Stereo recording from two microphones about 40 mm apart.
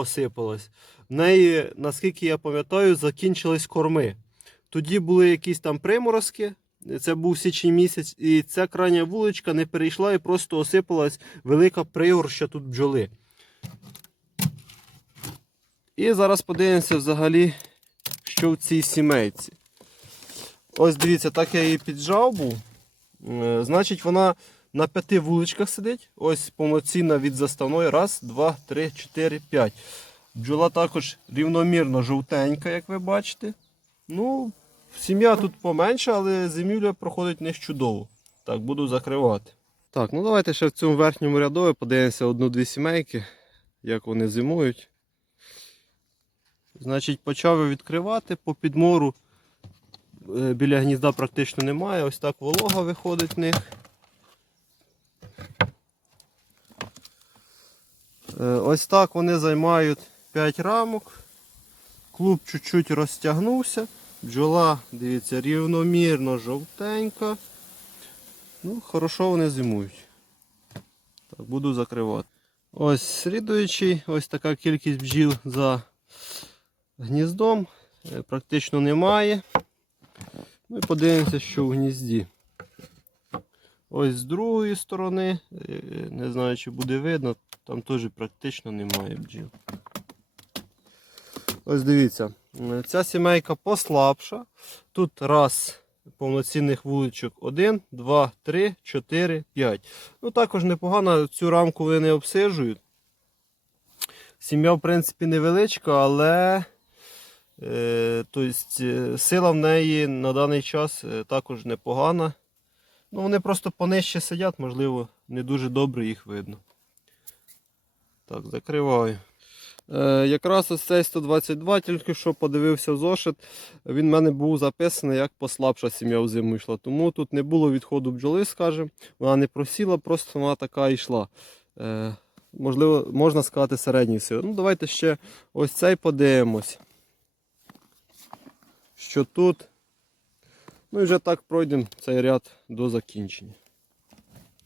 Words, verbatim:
осипалось. В неї, наскільки я пам'ятаю, закінчились корми. Тоді були якісь там приморозки, це був січень місяць, і ця крайня вуличка не перейшла і просто осипалась велика пригорща тут бджоли. І зараз подивимося взагалі, що в цій сімейці. Ось дивіться, так я її піджав був. Значить, вона на п'яти вуличках сидить. Ось повноцінна від заставної. Раз, два, три, чотири, п'ять. Бджола також рівномірно жовтенька, як ви бачите. Ну, сім'я тут поменша, але зимівля проходить не чудово. Так, буду закривати. Так, ну давайте ще в цьому верхньому рядові подивимося одну-дві сімейки, як вони зимують. Значить, почав відкривати, по підмору біля гнізда практично немає, ось так волога виходить в них. Ось так вони займають п'ять рамок, клуб чуть-чуть розтягнувся, бджола, дивіться, рівномірно жовтенька. Ну, хорошо вони зимують. Так, буду закривати. Ось слідуючий, ось така кількість бджіл за гніздом, практично немає. Ну і подивимося, що в гнізді. Ось з другої сторони, не знаю, чи буде видно, там теж практично немає бджіл. Ось дивіться, ця сімейка послабша. Тут раз повноцінних вуличок, один, два, три, чотири, п'ять. Ну також непогано, цю рамку вони не обсиджують. Сім'я в принципі невеличка, але е, тобто, сила в неї на даний час також непогана. Ну, вони просто понижче сидять, можливо, не дуже добре їх видно. Так, закриваю. Е, якраз ось цей сто двадцять два, тільки що подивився в зошит, він в мене був записаний як послабша сім'я в зиму йшла. Тому тут не було відходу бджоли, скажімо. Вона не просіла, просто вона така йшла. Е, можливо, можна сказати середньої сили. Ну, давайте ще ось цей подивимось. Що тут. Ну і вже так пройдемо цей ряд до закінчення.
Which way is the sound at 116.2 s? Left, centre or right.
Centre.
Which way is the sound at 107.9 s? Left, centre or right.
Left.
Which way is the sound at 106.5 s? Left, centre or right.
Left.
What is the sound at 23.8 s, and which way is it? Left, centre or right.
Speech, right.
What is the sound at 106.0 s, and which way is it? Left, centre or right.
Speech, left.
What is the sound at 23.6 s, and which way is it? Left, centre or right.
Speech, right.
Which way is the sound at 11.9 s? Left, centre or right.
Right.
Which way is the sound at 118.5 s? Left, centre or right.
Centre.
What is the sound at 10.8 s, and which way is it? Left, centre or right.
Speech, right.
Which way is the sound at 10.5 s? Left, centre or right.
Centre.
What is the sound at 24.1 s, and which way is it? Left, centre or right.
Speech, centre.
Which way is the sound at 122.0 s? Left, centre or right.
Left.